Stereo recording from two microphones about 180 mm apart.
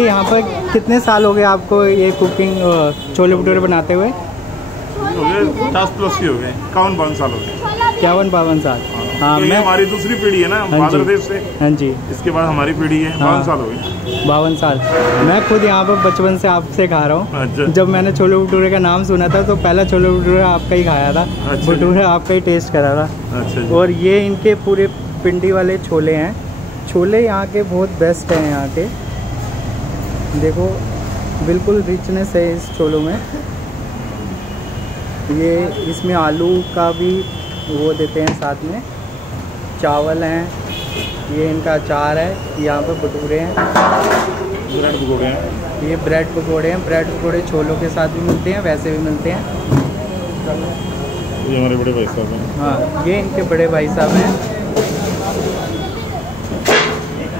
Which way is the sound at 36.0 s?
10° right (ahead or behind).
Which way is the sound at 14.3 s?
30° left (ahead or behind).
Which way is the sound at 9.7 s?
15° left (ahead or behind).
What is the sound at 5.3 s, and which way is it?
Speech, 5° left (ahead or behind).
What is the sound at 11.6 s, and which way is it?
Speech, 30° left (ahead or behind).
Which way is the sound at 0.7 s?
15° left (ahead or behind).